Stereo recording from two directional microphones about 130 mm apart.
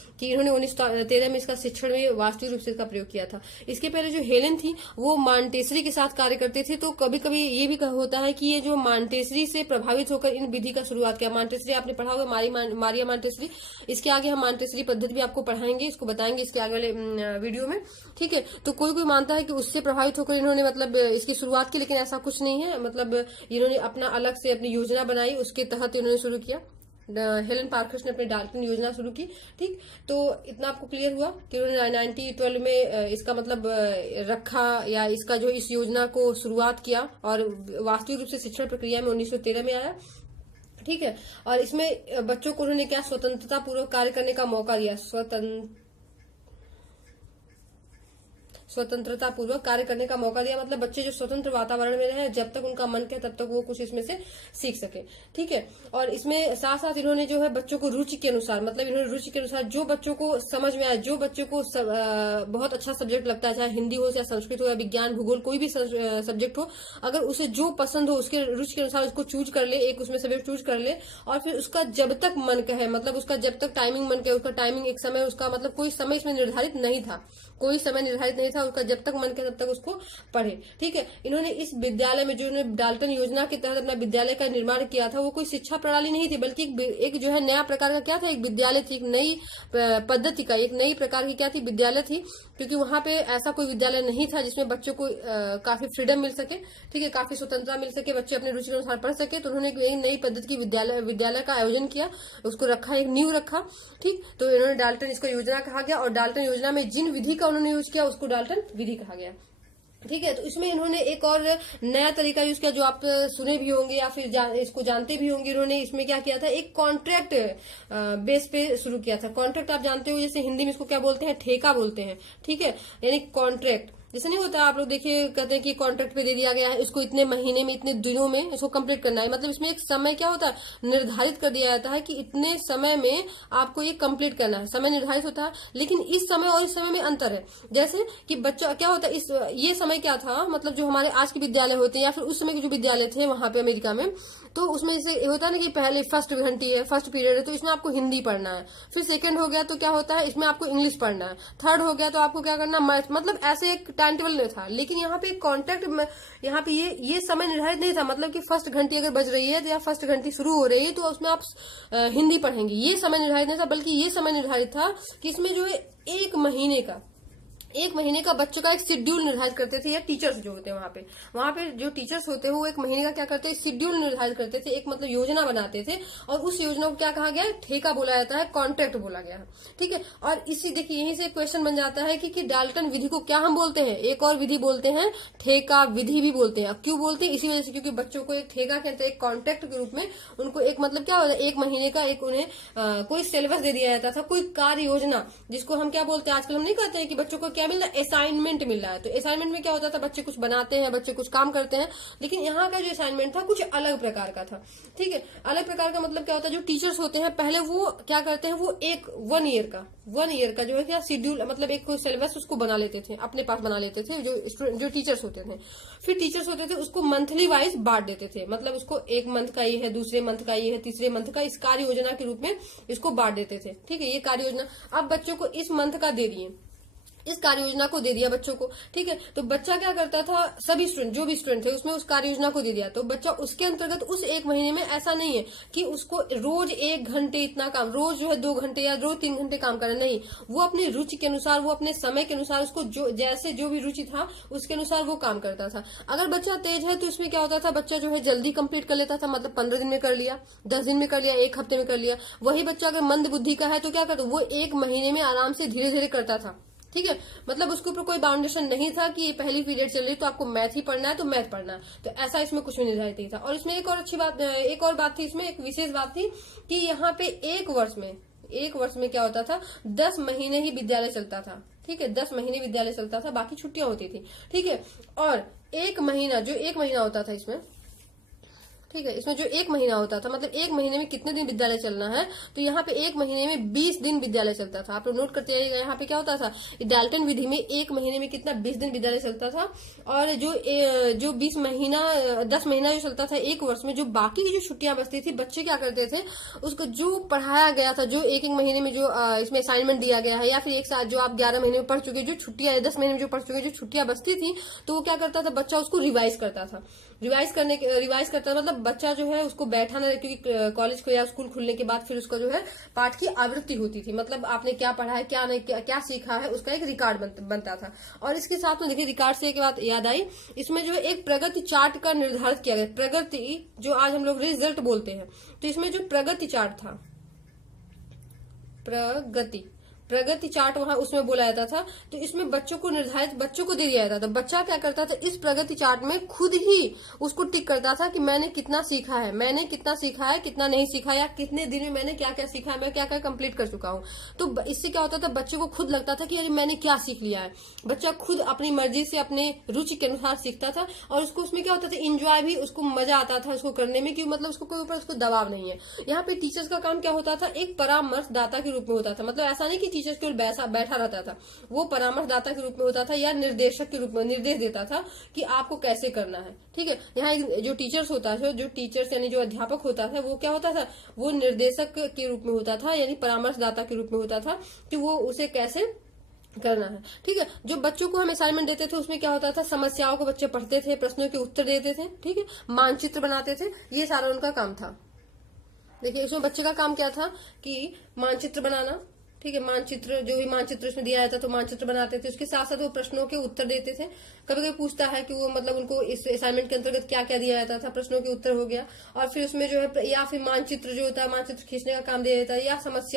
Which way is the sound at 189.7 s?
35° right (ahead or behind).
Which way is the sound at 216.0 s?
50° right (ahead or behind).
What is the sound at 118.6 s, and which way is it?
Speech, 60° right (ahead or behind).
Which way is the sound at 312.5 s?
25° right (ahead or behind).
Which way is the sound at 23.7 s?
50° right (ahead or behind).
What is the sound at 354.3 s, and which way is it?
Speech, 30° right (ahead or behind).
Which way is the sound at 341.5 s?
75° right (ahead or behind).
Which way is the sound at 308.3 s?
45° right (ahead or behind).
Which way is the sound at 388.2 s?
80° right.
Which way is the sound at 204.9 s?
70° right (ahead or behind).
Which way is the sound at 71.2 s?
50° right (ahead or behind).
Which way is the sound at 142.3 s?
40° right (ahead or behind).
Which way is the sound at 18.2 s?
40° right (ahead or behind).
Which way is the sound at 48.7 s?
45° right (ahead or behind).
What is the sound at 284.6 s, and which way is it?
A woman's voice, 35° right (ahead or behind).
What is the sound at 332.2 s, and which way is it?
A woman's voice, 50° right (ahead or behind).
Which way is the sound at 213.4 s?
35° right (ahead or behind).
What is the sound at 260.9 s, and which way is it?
A woman's voice, 35° right (ahead or behind).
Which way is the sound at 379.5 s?
50° right (ahead or behind).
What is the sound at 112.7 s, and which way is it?
Speech, 35° right (ahead or behind).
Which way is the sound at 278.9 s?
25° right (ahead or behind).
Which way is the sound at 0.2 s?
70° right (ahead or behind).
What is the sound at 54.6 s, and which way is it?
A woman's voice, 50° right (ahead or behind).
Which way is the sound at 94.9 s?
35° right (ahead or behind).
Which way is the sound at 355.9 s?
35° right (ahead or behind).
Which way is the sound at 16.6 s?
20° right (ahead or behind).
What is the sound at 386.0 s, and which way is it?
A woman's voice, 35° right (ahead or behind).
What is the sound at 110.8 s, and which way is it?
A woman's voice, 70° right (ahead or behind).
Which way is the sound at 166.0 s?
40° right (ahead or behind).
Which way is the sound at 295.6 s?
30° right (ahead or behind).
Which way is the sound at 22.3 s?
40° right (ahead or behind).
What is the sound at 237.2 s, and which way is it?
A woman's voice, 40° right (ahead or behind).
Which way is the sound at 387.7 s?
50° right (ahead or behind).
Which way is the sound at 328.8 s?
45° right (ahead or behind).